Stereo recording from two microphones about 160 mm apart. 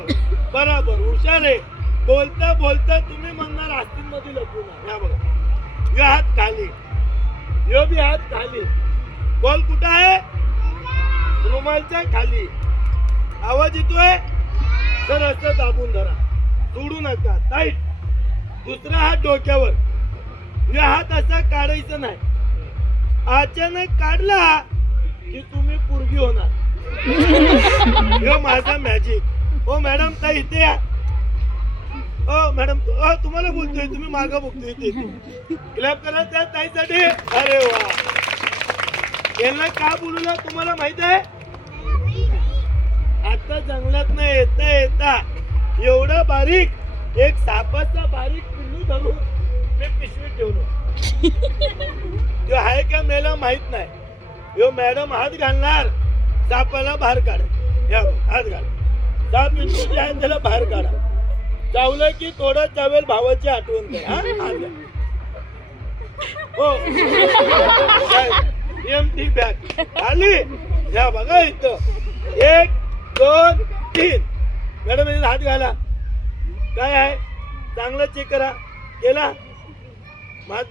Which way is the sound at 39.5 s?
20° left (ahead or behind).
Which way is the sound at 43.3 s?
20° left (ahead or behind).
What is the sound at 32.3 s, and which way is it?
A man's voice, 20° left (ahead or behind).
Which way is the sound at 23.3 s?
25° left (ahead or behind).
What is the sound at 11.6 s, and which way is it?
Speech, 25° left (ahead or behind).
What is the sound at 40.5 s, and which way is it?
Speech, 15° left (ahead or behind).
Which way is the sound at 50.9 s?
25° right (ahead or behind).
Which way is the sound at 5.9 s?
30° left (ahead or behind).